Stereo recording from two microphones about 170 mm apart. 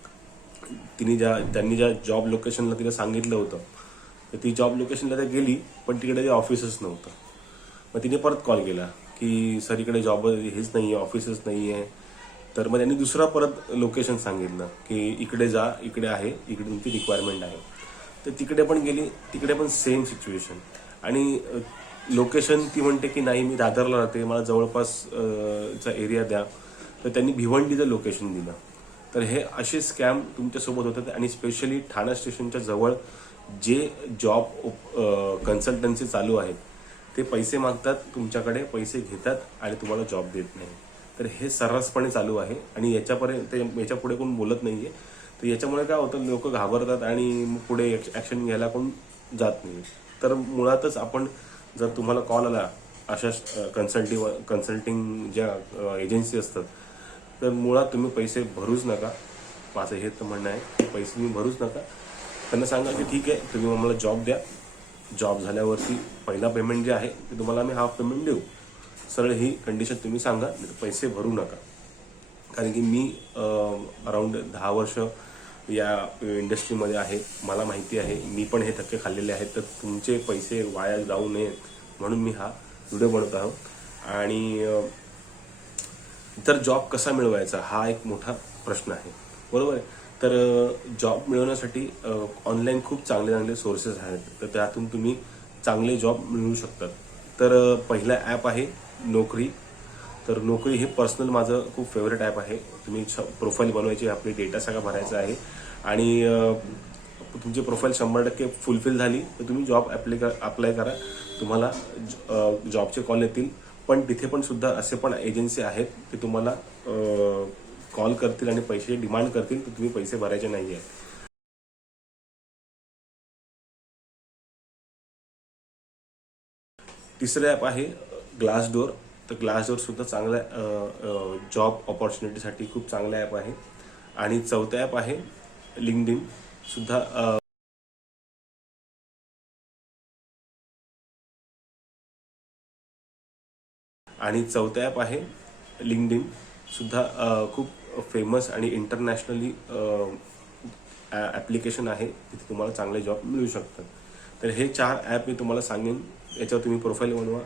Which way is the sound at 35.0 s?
5° left (ahead or behind).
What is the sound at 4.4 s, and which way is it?
Speech, 5° left (ahead or behind).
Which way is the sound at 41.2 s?
10° left (ahead or behind).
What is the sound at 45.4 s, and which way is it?
Speech, 5° left (ahead or behind).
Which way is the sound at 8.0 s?
5° left (ahead or behind).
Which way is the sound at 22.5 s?
5° left (ahead or behind).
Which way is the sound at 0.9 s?
5° left (ahead or behind).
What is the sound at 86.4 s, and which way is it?
Speech, 5° left (ahead or behind).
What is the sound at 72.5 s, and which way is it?
Speech, 5° left (ahead or behind).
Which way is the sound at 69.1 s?
5° left (ahead or behind).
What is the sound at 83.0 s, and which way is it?
Speech, 15° left (ahead or behind).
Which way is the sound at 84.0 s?
5° left (ahead or behind).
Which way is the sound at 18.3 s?
5° left (ahead or behind).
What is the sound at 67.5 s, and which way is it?
Speech, 10° left (ahead or behind).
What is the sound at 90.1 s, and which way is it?
Speech, 5° left (ahead or behind).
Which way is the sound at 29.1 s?
5° left (ahead or behind).